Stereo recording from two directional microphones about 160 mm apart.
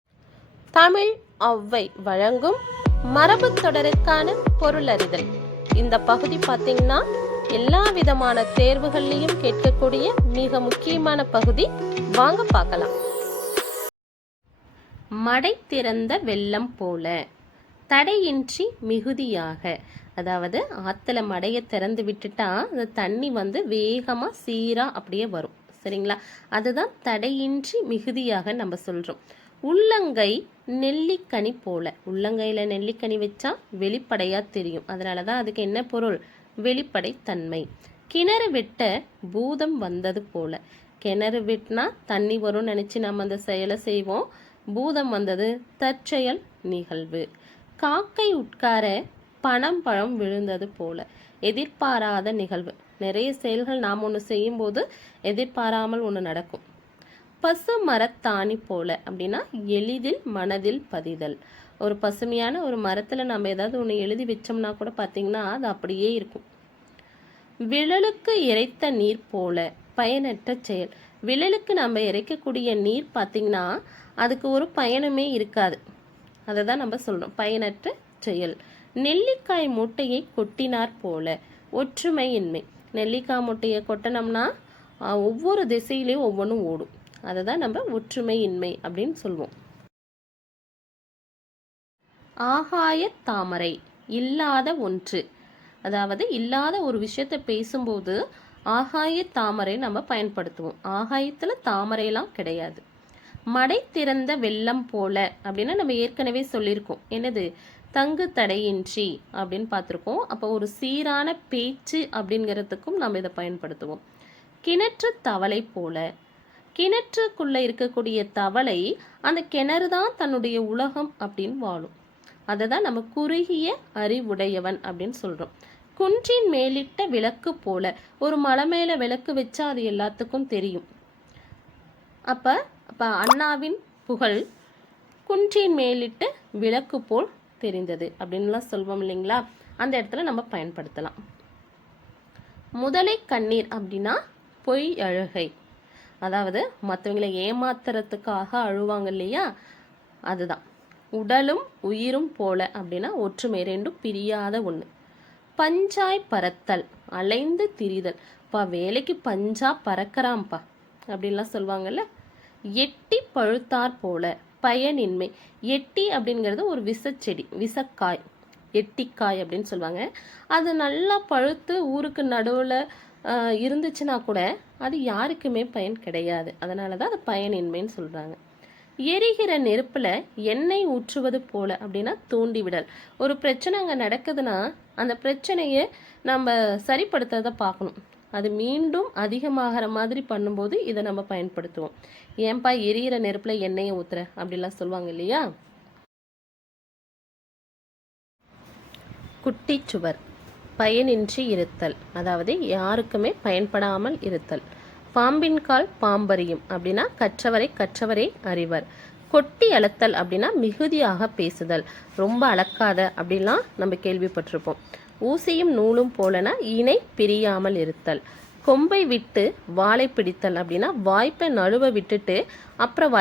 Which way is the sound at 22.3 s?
5° left (ahead or behind).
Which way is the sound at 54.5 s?
10° left (ahead or behind).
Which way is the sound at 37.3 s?
5° left (ahead or behind).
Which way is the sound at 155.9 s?
Centre (ahead or behind).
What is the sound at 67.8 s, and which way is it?
A woman's voice, 10° left (ahead or behind).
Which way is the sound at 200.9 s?
5° left (ahead or behind).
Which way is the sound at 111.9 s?
5° left (ahead or behind).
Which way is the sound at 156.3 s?
5° left (ahead or behind).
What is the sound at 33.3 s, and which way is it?
A woman's voice, 5° left (ahead or behind).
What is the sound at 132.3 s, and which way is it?
A woman's voice, centre (ahead or behind).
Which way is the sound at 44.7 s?
5° left (ahead or behind).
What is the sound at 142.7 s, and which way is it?
A woman's voice, centre (ahead or behind).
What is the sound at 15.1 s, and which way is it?
A woman's voice, 5° left (ahead or behind).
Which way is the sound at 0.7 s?
5° left (ahead or behind).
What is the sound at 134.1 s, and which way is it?
A woman's voice, centre (ahead or behind).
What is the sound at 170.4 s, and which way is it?
A woman's voice, 5° left (ahead or behind).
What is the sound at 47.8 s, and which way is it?
A woman's voice, 10° left (ahead or behind).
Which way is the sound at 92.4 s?
10° left (ahead or behind).